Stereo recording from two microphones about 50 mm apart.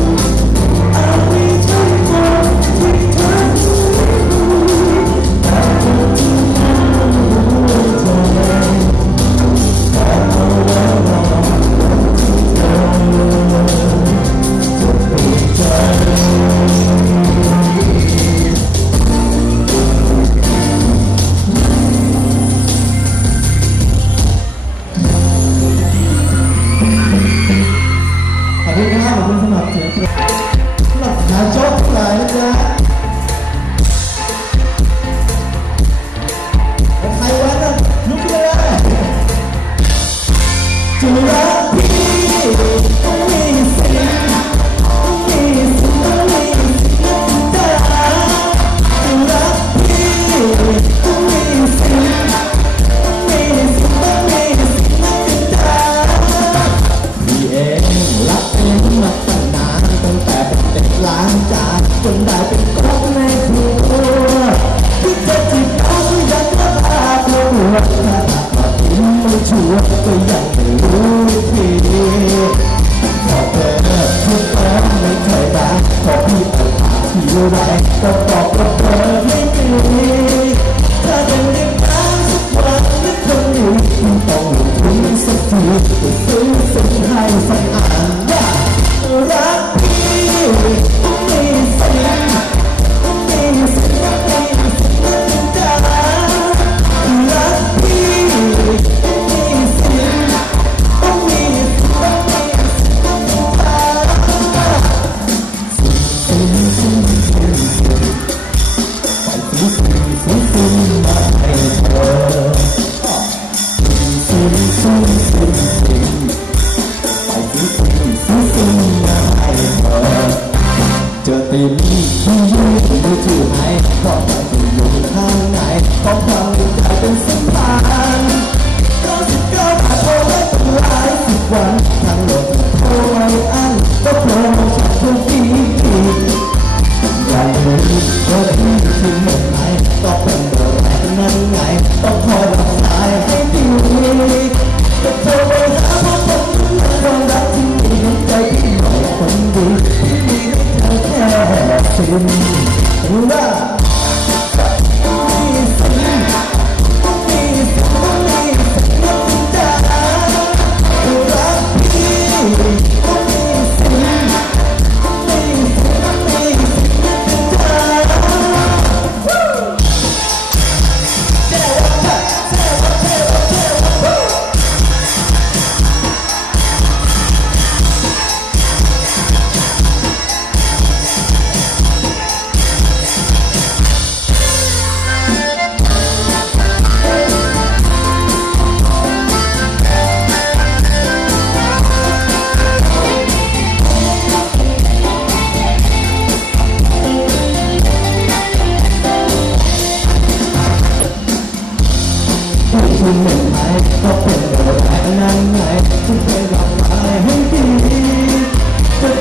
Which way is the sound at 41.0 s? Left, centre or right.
Left.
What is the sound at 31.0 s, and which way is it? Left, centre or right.
Music, left.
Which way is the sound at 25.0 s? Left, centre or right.
Left.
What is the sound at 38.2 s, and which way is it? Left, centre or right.
Music, left.